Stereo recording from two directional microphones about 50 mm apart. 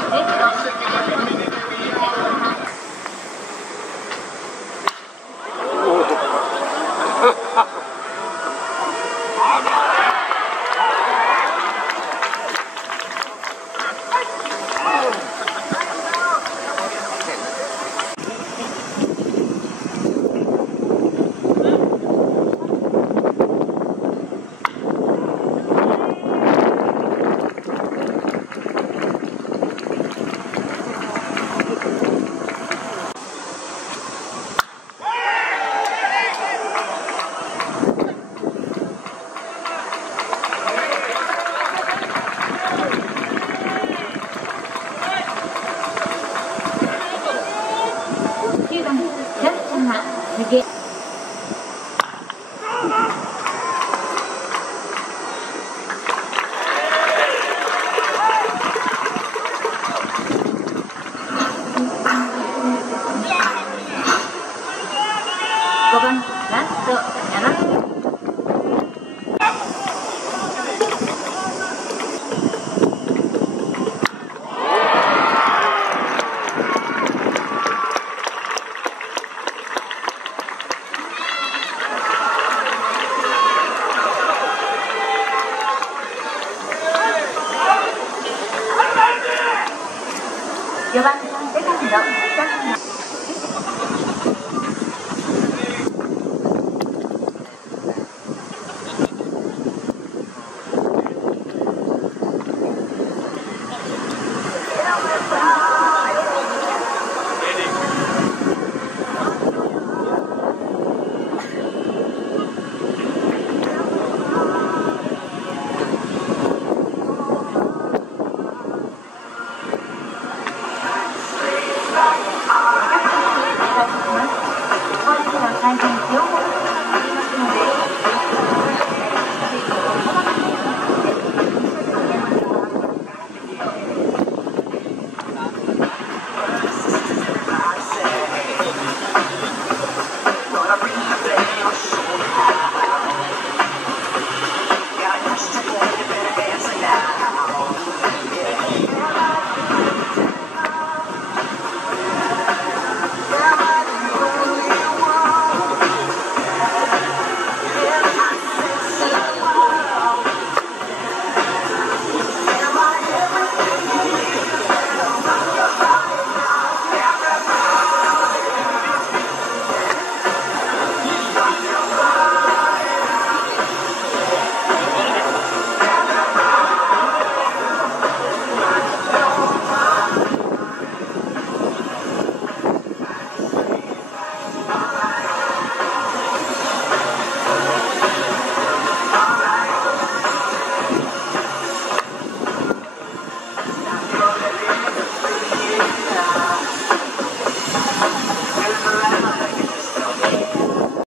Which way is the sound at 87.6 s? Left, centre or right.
Centre.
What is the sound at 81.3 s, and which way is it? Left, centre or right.
Run, centre.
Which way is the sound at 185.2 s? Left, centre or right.
Left.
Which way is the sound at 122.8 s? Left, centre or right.
Left.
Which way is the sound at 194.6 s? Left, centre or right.
Left.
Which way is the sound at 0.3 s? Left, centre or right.
Left.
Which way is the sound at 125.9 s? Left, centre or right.
Left.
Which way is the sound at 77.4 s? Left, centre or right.
Left.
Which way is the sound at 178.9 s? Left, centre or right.
Left.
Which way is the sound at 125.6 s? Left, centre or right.
Centre.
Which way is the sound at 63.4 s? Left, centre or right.
Centre.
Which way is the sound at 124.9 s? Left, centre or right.
Left.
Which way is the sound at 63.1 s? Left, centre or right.
Centre.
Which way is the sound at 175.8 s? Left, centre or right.
Left.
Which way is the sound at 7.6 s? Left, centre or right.
Left.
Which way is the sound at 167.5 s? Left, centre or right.
Left.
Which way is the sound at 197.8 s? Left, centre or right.
Left.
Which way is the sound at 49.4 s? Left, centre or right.
Left.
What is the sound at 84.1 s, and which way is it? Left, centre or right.
Run, left.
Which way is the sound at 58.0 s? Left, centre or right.
Left.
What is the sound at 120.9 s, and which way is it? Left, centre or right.
Music, centre.